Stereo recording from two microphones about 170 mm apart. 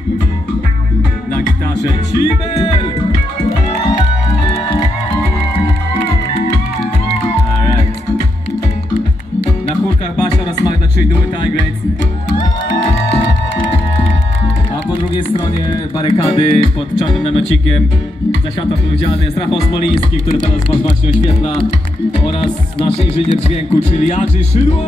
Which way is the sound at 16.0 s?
30° left (ahead or behind).